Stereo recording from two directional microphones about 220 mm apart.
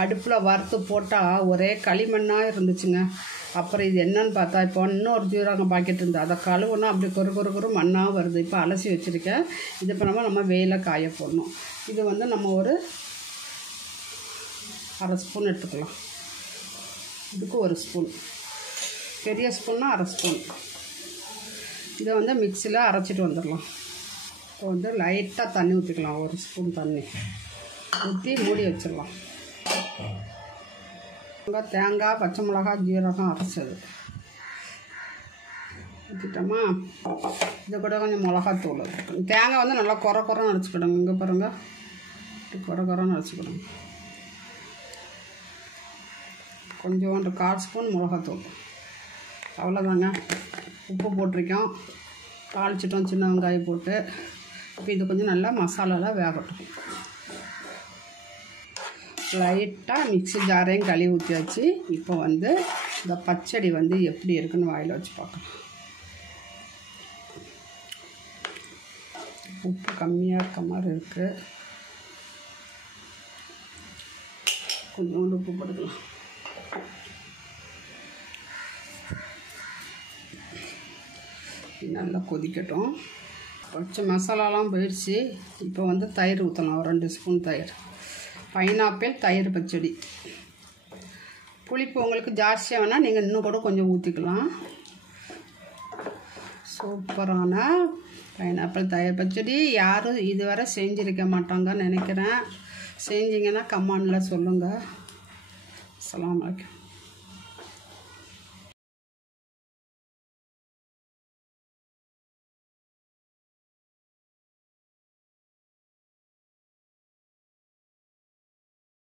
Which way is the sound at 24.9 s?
45° right (ahead or behind).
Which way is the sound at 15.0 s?
45° right (ahead or behind).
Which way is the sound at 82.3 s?
45° right (ahead or behind).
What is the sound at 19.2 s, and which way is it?
Speech, 45° right (ahead or behind).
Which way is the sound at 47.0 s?
45° right (ahead or behind).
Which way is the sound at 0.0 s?
40° right (ahead or behind).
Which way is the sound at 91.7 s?
40° right (ahead or behind).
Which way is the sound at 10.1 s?
40° right (ahead or behind).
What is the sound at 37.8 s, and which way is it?
Speech, 45° right (ahead or behind).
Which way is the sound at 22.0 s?
40° right (ahead or behind).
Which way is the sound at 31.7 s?
45° right (ahead or behind).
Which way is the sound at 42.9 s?
40° right (ahead or behind).